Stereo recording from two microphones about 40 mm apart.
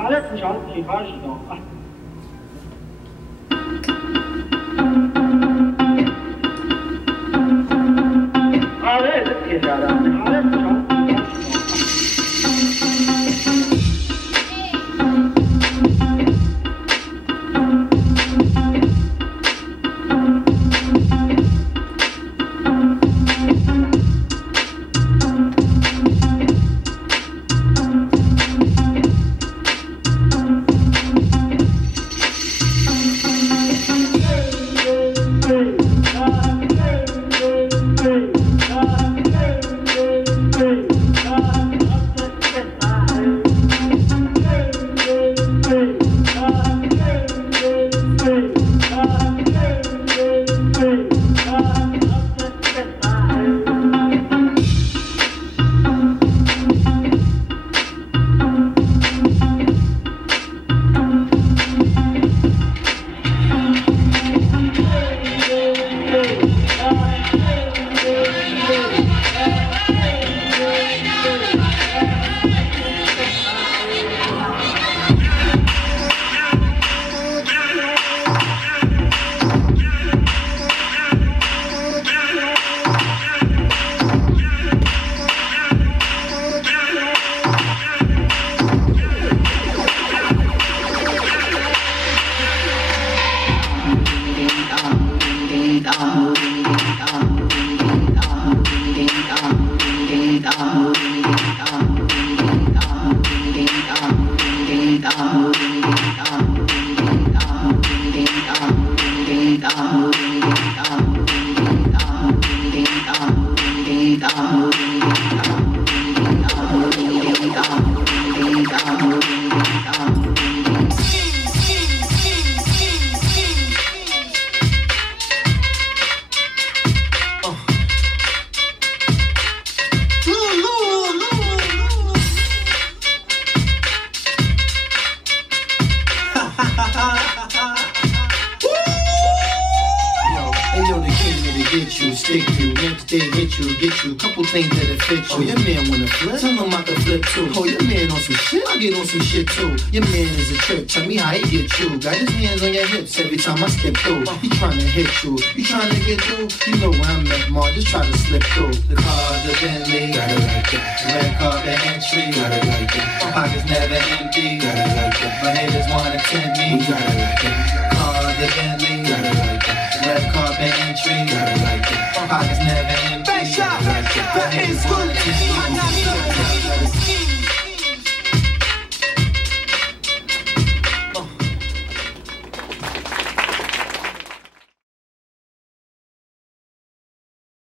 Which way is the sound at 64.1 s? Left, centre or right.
Centre.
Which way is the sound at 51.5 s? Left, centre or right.
Centre.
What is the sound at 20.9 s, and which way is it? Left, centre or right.
Music, centre.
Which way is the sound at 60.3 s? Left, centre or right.
Centre.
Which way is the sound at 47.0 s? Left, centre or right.
Centre.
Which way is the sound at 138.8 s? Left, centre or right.
Centre.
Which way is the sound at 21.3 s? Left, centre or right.
Centre.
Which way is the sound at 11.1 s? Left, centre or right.
Centre.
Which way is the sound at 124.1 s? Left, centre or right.
Centre.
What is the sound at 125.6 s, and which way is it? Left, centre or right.
Music, centre.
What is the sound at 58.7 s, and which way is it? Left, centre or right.
Music, centre.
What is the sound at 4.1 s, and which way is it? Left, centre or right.
Music, centre.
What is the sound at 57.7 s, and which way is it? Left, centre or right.
Music, centre.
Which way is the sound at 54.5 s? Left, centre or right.
Centre.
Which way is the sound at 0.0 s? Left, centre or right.
Centre.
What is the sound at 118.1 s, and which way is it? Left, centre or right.
Music, centre.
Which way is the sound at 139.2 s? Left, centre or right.
Centre.